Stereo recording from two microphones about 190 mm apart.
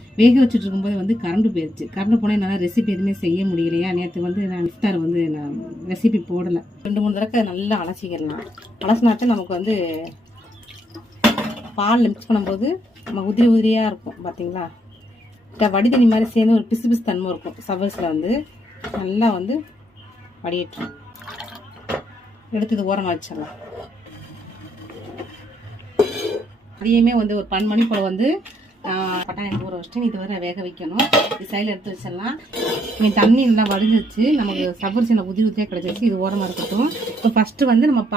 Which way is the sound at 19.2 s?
30° left (ahead or behind).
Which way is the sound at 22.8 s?
40° left (ahead or behind).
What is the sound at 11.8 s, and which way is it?
A woman's voice, 30° left (ahead or behind).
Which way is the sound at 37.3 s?
55° right (ahead or behind).